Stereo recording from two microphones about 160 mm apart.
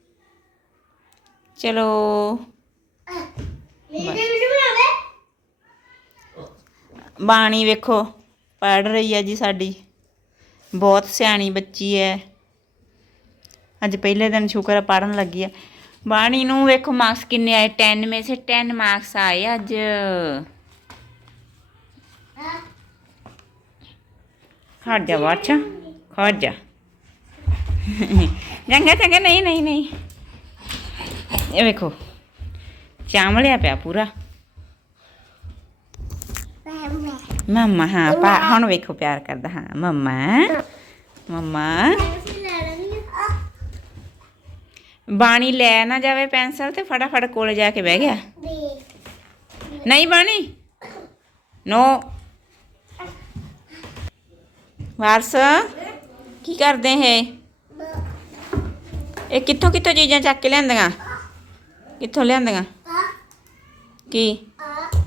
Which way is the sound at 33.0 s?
5° right (ahead or behind).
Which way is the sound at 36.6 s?
15° right (ahead or behind).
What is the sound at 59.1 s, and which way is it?
A woman's voice, centre (ahead or behind).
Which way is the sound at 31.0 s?
30° right (ahead or behind).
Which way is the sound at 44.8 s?
Centre (ahead or behind).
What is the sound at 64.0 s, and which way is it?
A woman's voice, 5° right (ahead or behind).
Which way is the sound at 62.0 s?
Centre (ahead or behind).